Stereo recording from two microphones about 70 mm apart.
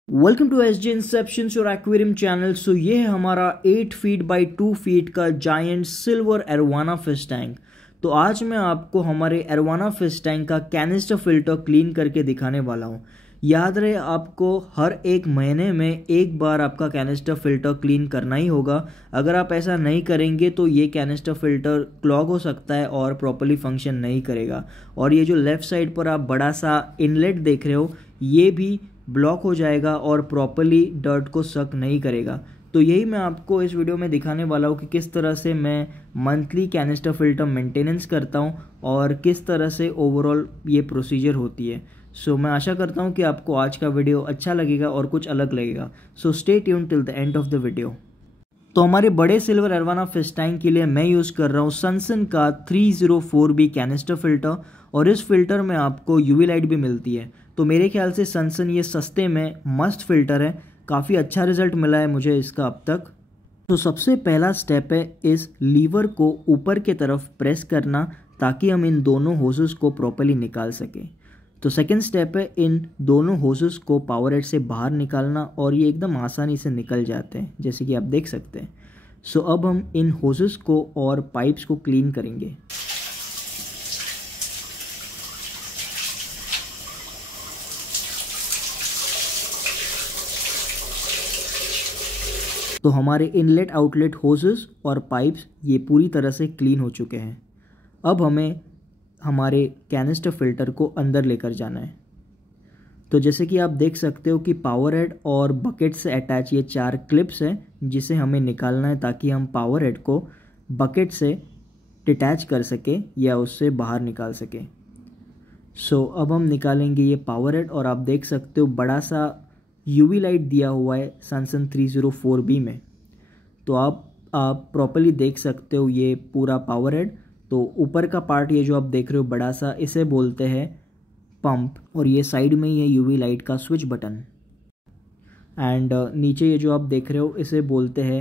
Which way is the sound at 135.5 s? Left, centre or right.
Left.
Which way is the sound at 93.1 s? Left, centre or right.
Left.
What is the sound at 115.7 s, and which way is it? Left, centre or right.
Speech, left.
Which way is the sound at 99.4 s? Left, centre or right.
Left.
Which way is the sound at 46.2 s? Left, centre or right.
Centre.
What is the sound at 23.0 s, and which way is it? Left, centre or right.
Speech, centre.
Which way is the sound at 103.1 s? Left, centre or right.
Left.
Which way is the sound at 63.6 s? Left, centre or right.
Left.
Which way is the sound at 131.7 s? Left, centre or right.
Left.